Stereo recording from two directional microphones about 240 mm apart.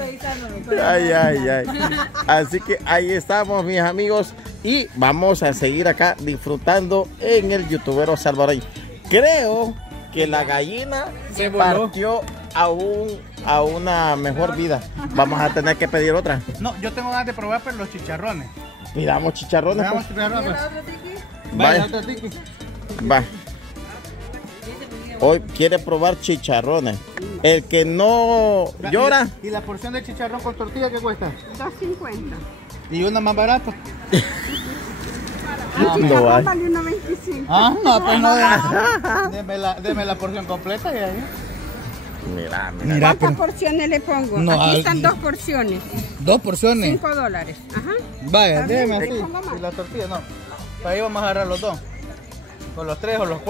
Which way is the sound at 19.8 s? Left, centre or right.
Centre.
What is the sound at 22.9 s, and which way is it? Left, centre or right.
Speech, centre.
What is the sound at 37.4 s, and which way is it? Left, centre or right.
Speech, right.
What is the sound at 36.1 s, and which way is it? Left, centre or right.
Speech, left.